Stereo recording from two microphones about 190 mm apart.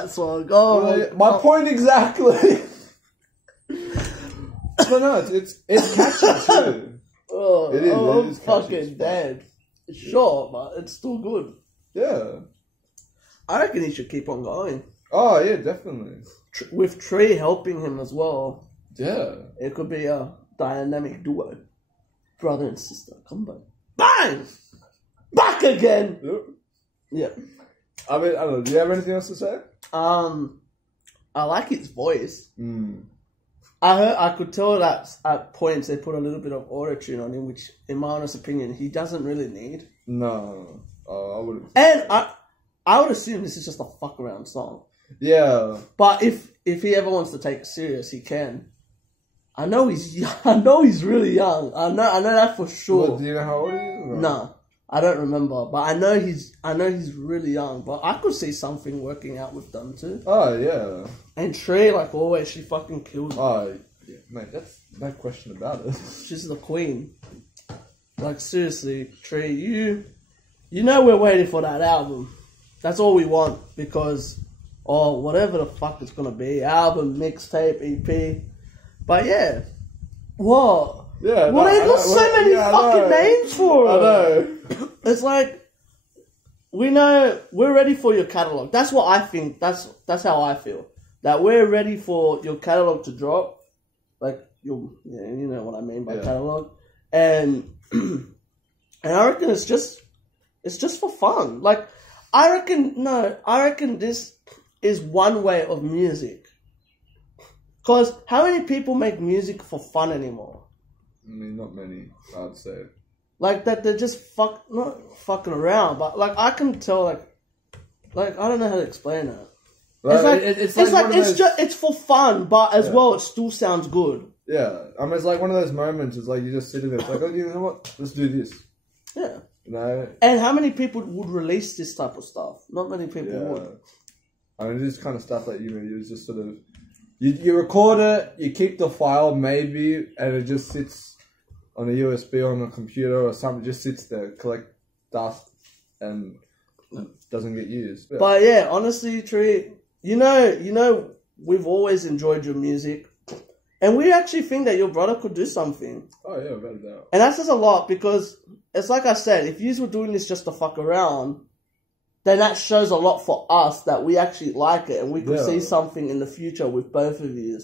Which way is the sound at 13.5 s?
20° left (ahead or behind).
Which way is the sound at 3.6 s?
25° right (ahead or behind).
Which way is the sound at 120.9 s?
20° left (ahead or behind).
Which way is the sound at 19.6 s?
15° left (ahead or behind).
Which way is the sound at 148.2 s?
20° left (ahead or behind).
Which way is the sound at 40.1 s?
20° right (ahead or behind).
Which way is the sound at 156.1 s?
20° right (ahead or behind).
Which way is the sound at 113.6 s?
20° left (ahead or behind).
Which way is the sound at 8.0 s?
20° left (ahead or behind).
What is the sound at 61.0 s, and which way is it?
Speech, 20° left (ahead or behind).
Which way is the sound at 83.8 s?
20° right (ahead or behind).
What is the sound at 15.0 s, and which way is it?
A man's voice, 20° right (ahead or behind).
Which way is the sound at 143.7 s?
15° right (ahead or behind).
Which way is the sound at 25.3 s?
15° left (ahead or behind).